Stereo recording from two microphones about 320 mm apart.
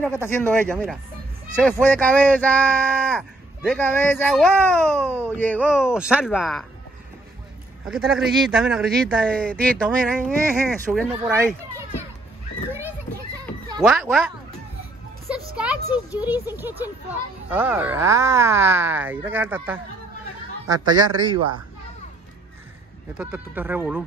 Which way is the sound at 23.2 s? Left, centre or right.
Centre.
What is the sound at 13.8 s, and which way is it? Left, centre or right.
Speech, centre.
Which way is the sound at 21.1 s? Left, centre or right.
Centre.